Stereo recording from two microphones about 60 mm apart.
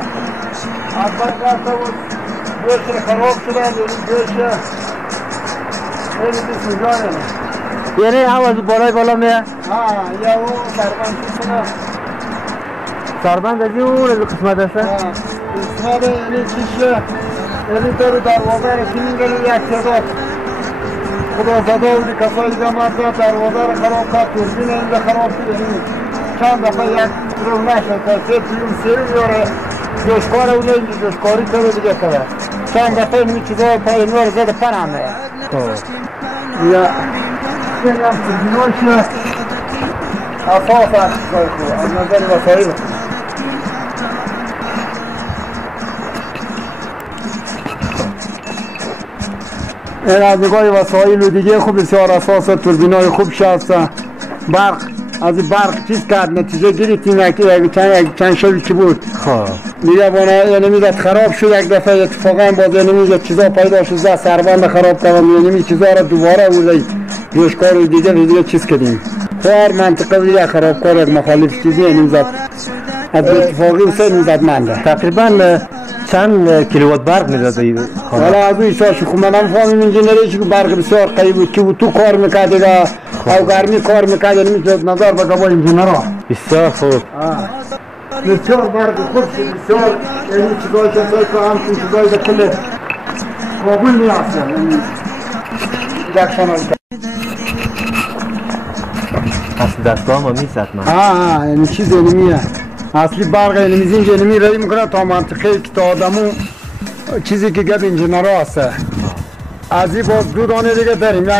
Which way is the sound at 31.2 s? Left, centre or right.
Right.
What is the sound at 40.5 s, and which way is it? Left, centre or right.
Speech, centre.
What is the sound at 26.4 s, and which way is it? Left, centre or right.
Speech, centre.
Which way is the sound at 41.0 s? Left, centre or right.
Right.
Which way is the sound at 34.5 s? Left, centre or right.
Centre.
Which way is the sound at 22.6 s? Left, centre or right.
Centre.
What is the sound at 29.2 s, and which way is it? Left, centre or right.
Speech, centre.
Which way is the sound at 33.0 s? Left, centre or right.
Centre.